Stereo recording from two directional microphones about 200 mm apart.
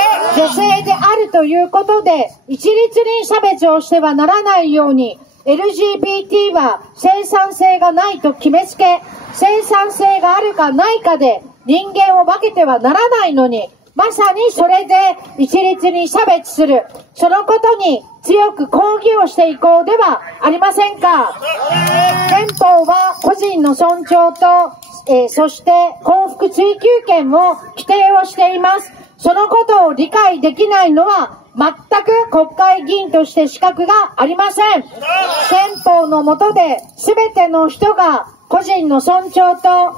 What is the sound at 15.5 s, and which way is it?
Speech, 25° right (ahead or behind).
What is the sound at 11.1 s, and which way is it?
A child's voice, 5° left (ahead or behind).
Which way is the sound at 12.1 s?
30° right (ahead or behind).